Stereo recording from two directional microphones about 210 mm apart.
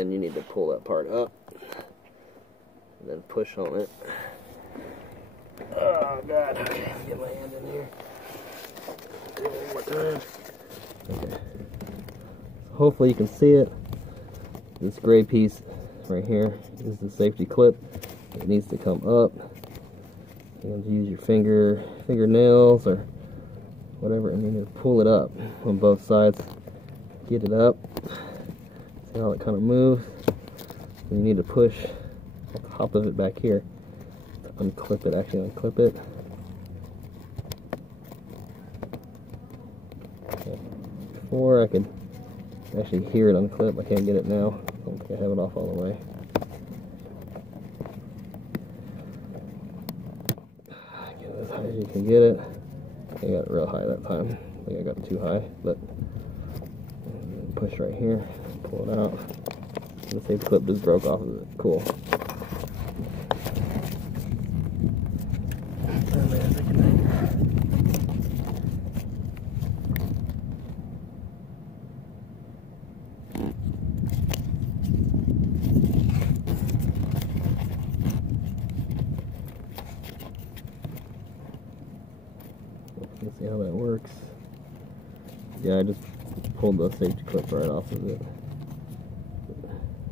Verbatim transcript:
And you need to pull that part up and then push on it. Oh god, okay, get my hand in here. Do it one more time. Okay. Hopefully you can see it. This gray piece right here is the safety clip. It needs to come up. And use your finger, fingernails or whatever, and then you pull it up on both sides. Get it up. See how it kind of moves. And you need to push on top of it back here to unclip it. Actually, unclip it. Okay. Before I could actually hear it unclip, I can't get it now. I don't think I have it off all the way. Get as high as you can get it. I got it real high that time. I think I got it too high, but push right here, pull it out. The safety clip just broke off of it. Cool. Let's see how that works. Yeah, I just pulled the safety clip right off of it.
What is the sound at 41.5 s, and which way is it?
Speech, 20° right (ahead or behind).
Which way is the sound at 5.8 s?
30° right (ahead or behind).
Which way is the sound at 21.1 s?
25° right (ahead or behind).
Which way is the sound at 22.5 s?
25° right (ahead or behind).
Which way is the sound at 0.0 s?
40° right (ahead or behind).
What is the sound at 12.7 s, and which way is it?
Speech, 25° right (ahead or behind).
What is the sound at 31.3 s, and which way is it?
Speech, 20° right (ahead or behind).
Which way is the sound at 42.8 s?
20° right (ahead or behind).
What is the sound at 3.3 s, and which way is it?
Speech, 30° right (ahead or behind).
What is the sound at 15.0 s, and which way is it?
Speech, 25° right (ahead or behind).